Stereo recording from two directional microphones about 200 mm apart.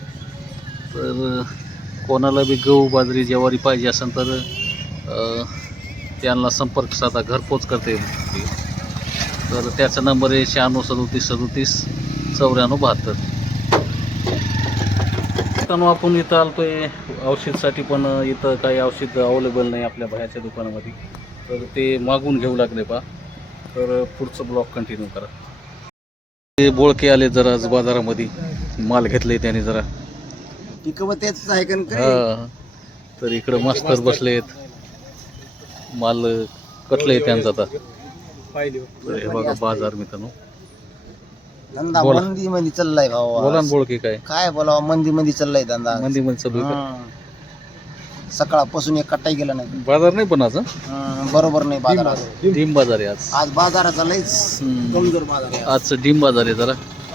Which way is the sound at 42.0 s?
5° left (ahead or behind).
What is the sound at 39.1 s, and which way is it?
Speech, 5° left (ahead or behind).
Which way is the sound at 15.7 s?
10° left (ahead or behind).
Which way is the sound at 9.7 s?
5° left (ahead or behind).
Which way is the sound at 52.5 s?
5° right (ahead or behind).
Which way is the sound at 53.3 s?
15° left (ahead or behind).